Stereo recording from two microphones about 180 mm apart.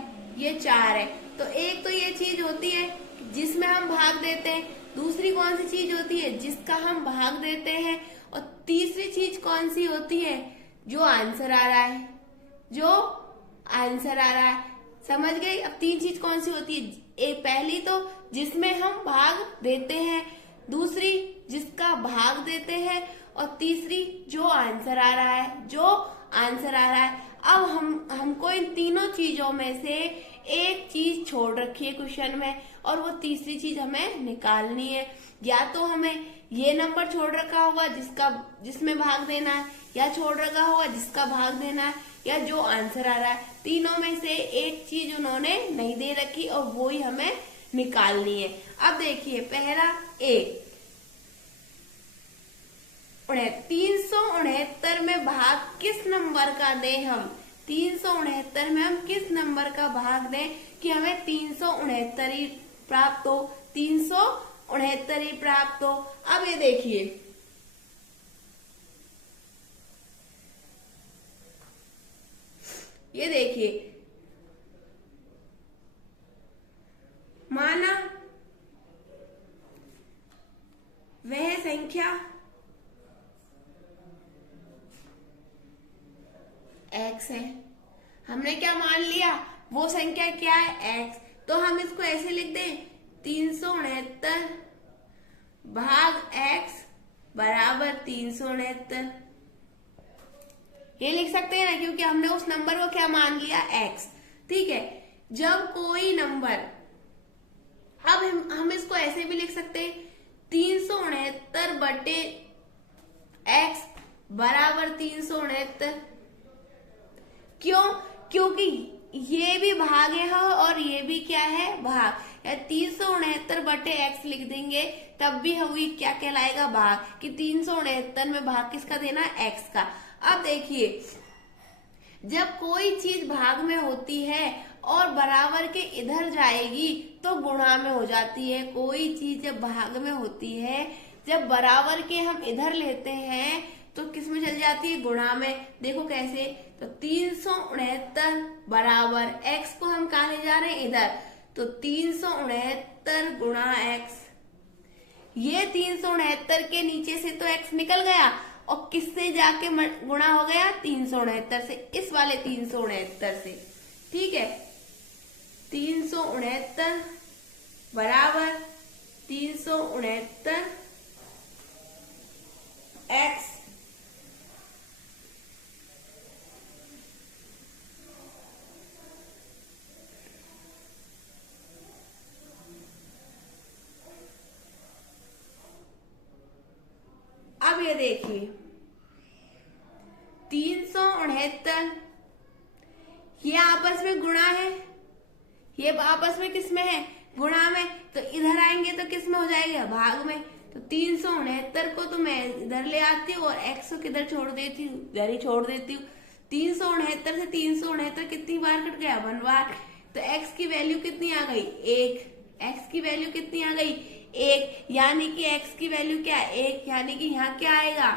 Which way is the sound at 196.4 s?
40° left (ahead or behind).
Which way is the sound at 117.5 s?
55° left (ahead or behind).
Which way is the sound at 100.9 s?
40° left (ahead or behind).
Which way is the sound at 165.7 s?
55° left (ahead or behind).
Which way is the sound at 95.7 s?
55° left (ahead or behind).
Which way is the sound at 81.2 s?
55° left (ahead or behind).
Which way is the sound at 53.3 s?
50° left (ahead or behind).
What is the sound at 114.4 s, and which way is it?
A woman's voice, 60° left (ahead or behind).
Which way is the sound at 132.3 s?
50° left (ahead or behind).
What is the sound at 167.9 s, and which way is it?
A woman's voice, 60° left (ahead or behind).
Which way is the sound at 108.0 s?
60° left (ahead or behind).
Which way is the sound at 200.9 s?
50° left (ahead or behind).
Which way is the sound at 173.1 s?
30° left (ahead or behind).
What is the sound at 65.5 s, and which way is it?
A woman's voice, 50° left (ahead or behind).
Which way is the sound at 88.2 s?
55° left (ahead or behind).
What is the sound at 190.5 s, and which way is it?
Music, 55° left (ahead or behind).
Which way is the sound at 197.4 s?
50° left (ahead or behind).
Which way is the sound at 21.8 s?
40° left (ahead or behind).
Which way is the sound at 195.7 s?
50° left (ahead or behind).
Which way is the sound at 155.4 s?
50° left (ahead or behind).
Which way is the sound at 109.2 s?
55° left (ahead or behind).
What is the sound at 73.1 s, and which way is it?
A woman's voice, 55° left (ahead or behind).